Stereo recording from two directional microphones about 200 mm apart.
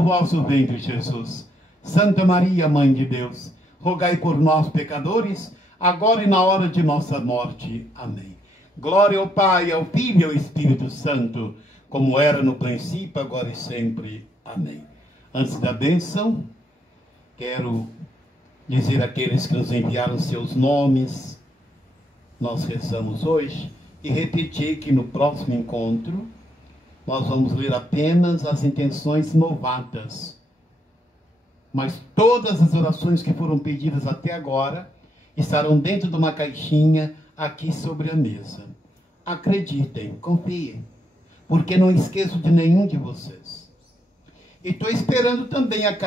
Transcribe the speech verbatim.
vosso ventre, Jesus. Santa Maria, Mãe de Deus, rogai por nós, pecadores, agora e na hora de nossa morte. Amém. Glória ao Pai, ao Filho e ao Espírito Santo, como era no princípio, agora e sempre. Amém. Antes da bênção, quero dizer àqueles que nos enviaram seus nomes, nós rezamos hoje, e repetir que no próximo encontro, nós vamos ler apenas as intenções novatas. Mas todas as orações que foram pedidas até agora estarão dentro de uma caixinha aqui sobre a mesa. Acreditem, confiem, porque não esqueço de nenhum de vocês. E estou esperando também a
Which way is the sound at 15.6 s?
35° left (ahead or behind).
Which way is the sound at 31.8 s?
35° left (ahead or behind).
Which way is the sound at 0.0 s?
35° left (ahead or behind).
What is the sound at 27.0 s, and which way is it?
A man's voice, 35° left (ahead or behind).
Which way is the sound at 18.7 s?
35° left (ahead or behind).